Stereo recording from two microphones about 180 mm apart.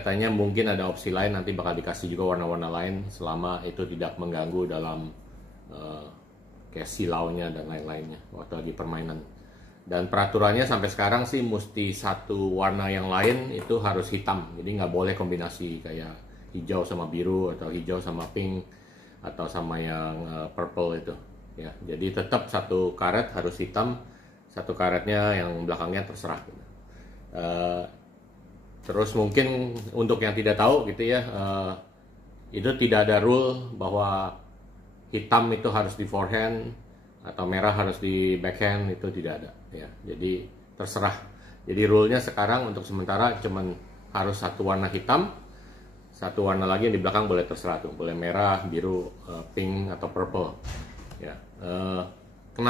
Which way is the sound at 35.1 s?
20° right (ahead or behind).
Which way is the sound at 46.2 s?
20° right (ahead or behind).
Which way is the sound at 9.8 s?
20° right (ahead or behind).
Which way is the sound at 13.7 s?
20° right (ahead or behind).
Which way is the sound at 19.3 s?
20° right (ahead or behind).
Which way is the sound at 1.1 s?
20° right (ahead or behind).